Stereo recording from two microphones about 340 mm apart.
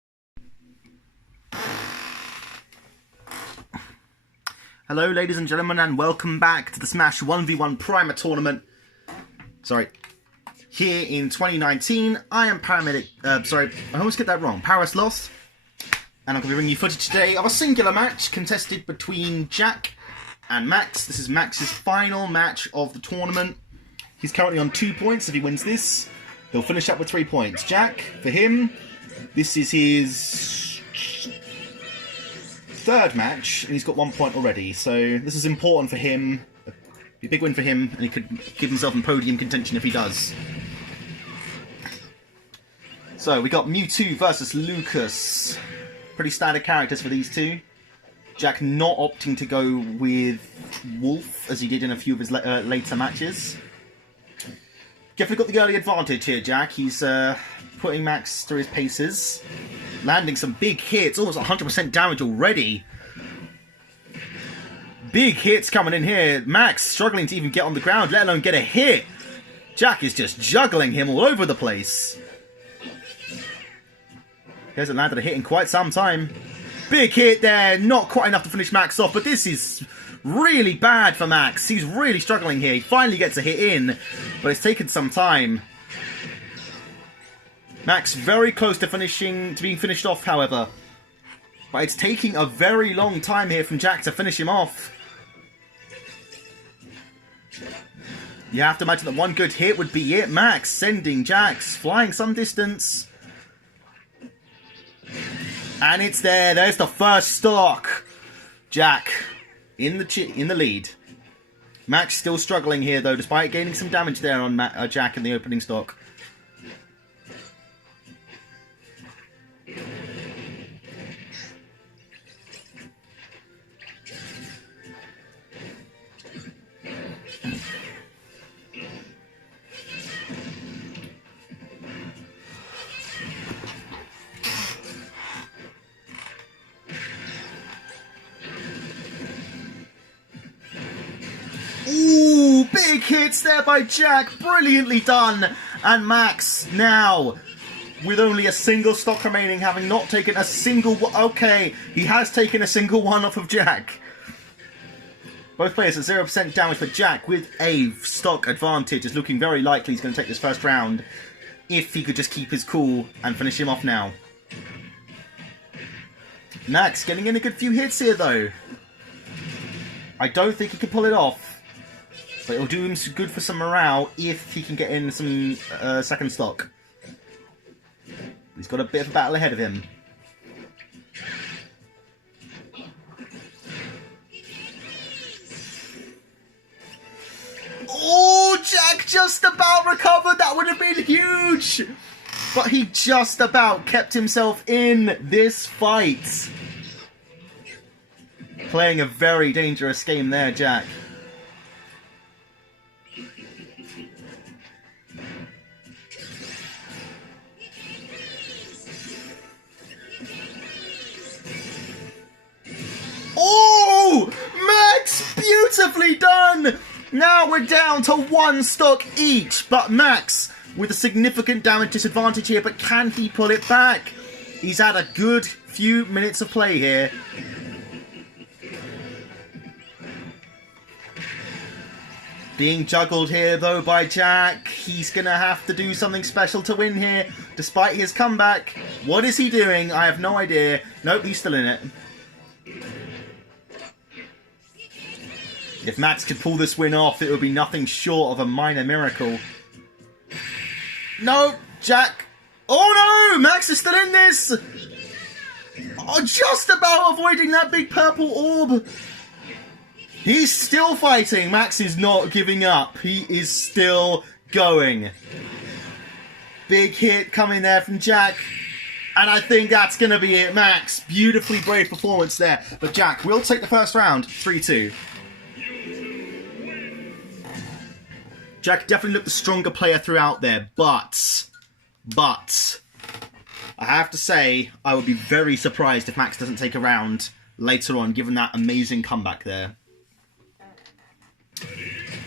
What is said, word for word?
Hello ladies and gentlemen, and welcome back to the Smash one v one Primer Tournament. Sorry. Here in twenty nineteen, I am Paramedic, uh, sorry, I almost get that wrong, Paris Lost. And I'm going to be bringing you footage today of a singular match contested between Jack and Max. This is Max's final match of the tournament. He's currently on two points. If he wins this, he'll finish up with three points. Jack, for him, this is his third match, and he's got one point already, so this is important for him. Be a big win for him, and he could give himself in podium contention if he does. So we got Mewtwo versus Lucas. Pretty standard characters for these two. Jack not opting to go with Wolf, as he did in a few of his uh, later matches. Definitely got the early advantage here, Jack. He's uh, putting Max through his paces. Landing some big hits, almost one hundred percent damage already. Big hits coming in here. Max struggling to even get on the ground, let alone get a hit. Jack is just juggling him all over the place. He hasn't landed a hit in quite some time. Big hit there, not quite enough to finish Max off, but this is really bad for Max. He's really struggling here. He finally gets a hit in, but it's taken some time. Max very close to finishing, to being finished off, however. But it's taking a very long time here from Jack to finish him off. You have to imagine that one good hit would be it. Max sending Jax flying some distance. And it's there. There's the first stock. Jack in the chi in the lead. Max still struggling here, though, despite gaining some damage there on Ma uh, Jack in the opening stock. Ooh, big hits there by Jack, brilliantly done. And Max now, with only a single stock remaining, having not taken a single one. Okay, he has taken a single one off of Jack. Both players at zero percent damage, but Jack with a stock advantage is looking very likely he's going to take this first round if he could just keep his cool and finish him off now. Max getting in a good few hits here, though. I don't think he can pull it off. But it'll do him good for some morale if he can get in some uh, second stock. He's got a bit of a battle ahead of him. Oh, Jack just about recovered. That would have been huge. But he just about kept himself in this fight. Playing a very dangerous game there, Jack. Oh! Max! Beautifully done! Now we're down to one stock each, but Max with a significant damage disadvantage here, but can he pull it back? He's had a good few minutes of play here. Being juggled here, though, by Jack. He's going to have to do something special to win here, despite his comeback. What is he doing? I have no idea. Nope, he's still in it. If Max could pull this win off, it would be nothing short of a minor miracle. No, Jack. Oh no, Max is still in this. Oh, just about avoiding that big purple orb. He's still fighting. Max is not giving up. He is still going. Big hit coming there from Jack. And I think that's going to be it. Max, beautifully brave performance there. But Jack will take the first round, three two. Jack definitely looked the stronger player throughout there, but, but, I have to say, I would be very surprised if Max doesn't take a round later on, given that amazing comeback there.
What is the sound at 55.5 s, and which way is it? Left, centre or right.
Speech, centre.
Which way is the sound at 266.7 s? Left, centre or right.
Centre.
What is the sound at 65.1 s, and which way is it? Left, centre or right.
Speech, centre.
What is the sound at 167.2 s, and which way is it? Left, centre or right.
Speech, centre.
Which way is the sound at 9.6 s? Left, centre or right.
Centre.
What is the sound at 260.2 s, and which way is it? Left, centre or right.
Speech, centre.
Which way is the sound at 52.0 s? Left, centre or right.
Centre.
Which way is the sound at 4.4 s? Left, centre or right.
Centre.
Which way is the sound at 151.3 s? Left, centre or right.
Centre.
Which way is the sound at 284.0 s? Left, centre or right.
Centre.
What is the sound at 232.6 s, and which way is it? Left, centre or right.
Speech, centre.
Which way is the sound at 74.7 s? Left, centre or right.
Centre.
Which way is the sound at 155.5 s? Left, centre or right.
Centre.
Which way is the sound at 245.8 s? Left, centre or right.
Centre.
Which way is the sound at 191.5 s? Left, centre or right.
Centre.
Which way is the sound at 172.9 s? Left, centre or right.
Centre.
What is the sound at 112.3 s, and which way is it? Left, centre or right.
Speech, centre.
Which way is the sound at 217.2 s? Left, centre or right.
Centre.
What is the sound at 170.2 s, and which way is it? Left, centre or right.
Speech, centre.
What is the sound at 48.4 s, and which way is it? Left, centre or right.
Speech, centre.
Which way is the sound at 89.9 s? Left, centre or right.
Centre.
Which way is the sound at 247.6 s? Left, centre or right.
Centre.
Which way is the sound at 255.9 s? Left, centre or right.
Centre.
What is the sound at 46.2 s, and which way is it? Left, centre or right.
Speech, centre.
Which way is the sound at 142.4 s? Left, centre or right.
Centre.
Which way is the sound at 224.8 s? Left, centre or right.
Centre.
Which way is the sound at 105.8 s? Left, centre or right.
Centre.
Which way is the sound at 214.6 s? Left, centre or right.
Centre.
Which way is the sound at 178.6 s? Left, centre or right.
Centre.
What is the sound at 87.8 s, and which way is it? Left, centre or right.
Speech, centre.